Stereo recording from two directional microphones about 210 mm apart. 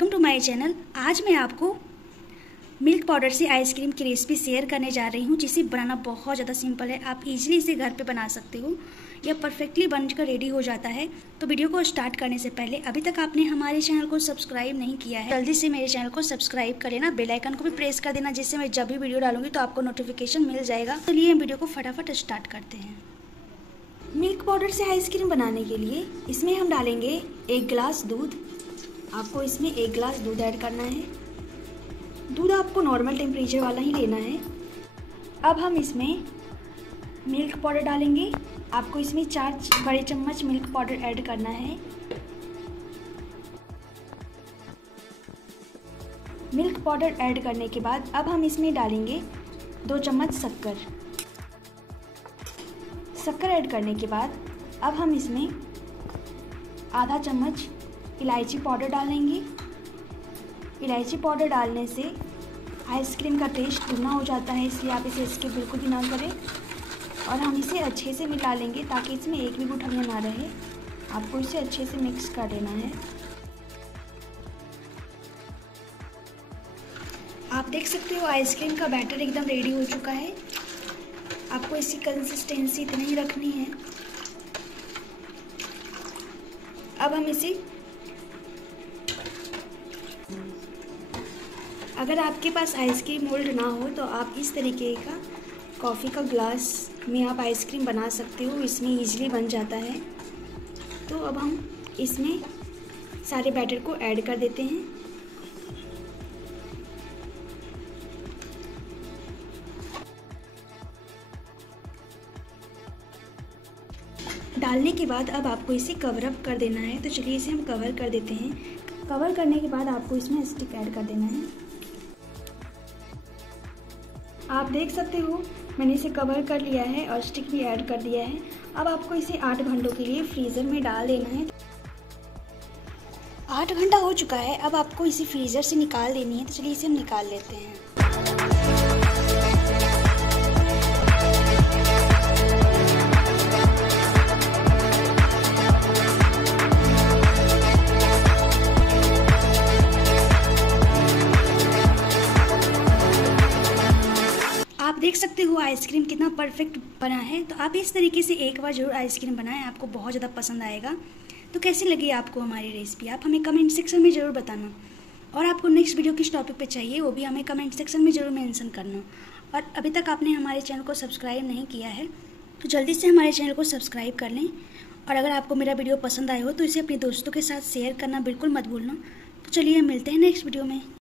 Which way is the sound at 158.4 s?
5° left (ahead or behind).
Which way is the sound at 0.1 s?
5° right (ahead or behind).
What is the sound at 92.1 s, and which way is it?
A woman's voice, centre (ahead or behind).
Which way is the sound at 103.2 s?
5° right (ahead or behind).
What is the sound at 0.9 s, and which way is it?
A woman's voice, centre (ahead or behind).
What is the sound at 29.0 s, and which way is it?
A woman's voice, centre (ahead or behind).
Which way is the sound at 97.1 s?
10° right (ahead or behind).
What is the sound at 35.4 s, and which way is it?
A woman's voice, centre (ahead or behind).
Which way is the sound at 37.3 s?
5° right (ahead or behind).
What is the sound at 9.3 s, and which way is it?
A woman's voice, centre (ahead or behind).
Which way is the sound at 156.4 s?
5° left (ahead or behind).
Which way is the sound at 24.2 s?
5° right (ahead or behind).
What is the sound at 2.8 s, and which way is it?
A woman's voice, centre (ahead or behind).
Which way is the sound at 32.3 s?
5° right (ahead or behind).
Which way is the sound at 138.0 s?
Centre (ahead or behind).